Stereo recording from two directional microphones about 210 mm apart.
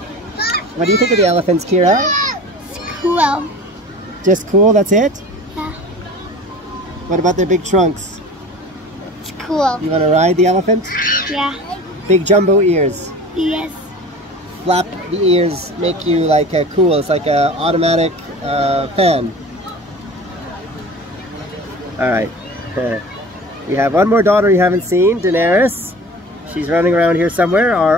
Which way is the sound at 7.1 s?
35° right (ahead or behind).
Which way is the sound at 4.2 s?
35° right (ahead or behind).